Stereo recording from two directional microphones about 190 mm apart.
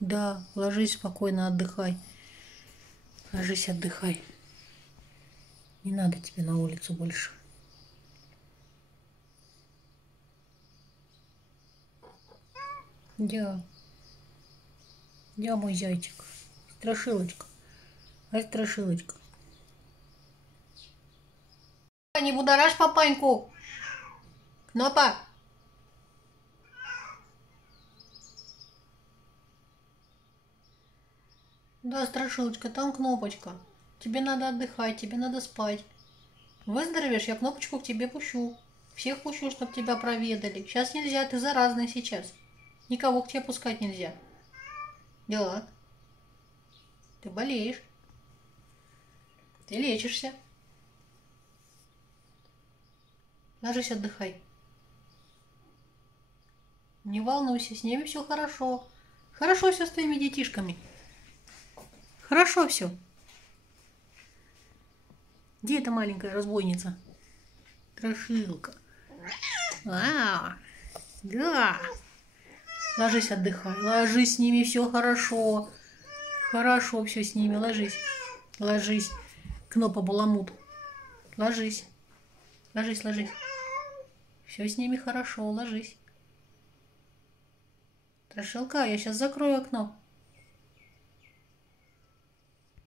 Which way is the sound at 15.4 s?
20° right (ahead or behind).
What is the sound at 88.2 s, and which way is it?
Speech, 10° right (ahead or behind).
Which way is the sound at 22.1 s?
Centre (ahead or behind).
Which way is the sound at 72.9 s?
5° right (ahead or behind).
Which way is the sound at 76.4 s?
15° right (ahead or behind).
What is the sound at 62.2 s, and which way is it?
Speech, 10° right (ahead or behind).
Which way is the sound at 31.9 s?
Centre (ahead or behind).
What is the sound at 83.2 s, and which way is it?
Cat, 35° right (ahead or behind).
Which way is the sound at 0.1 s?
10° right (ahead or behind).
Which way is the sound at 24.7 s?
Centre (ahead or behind).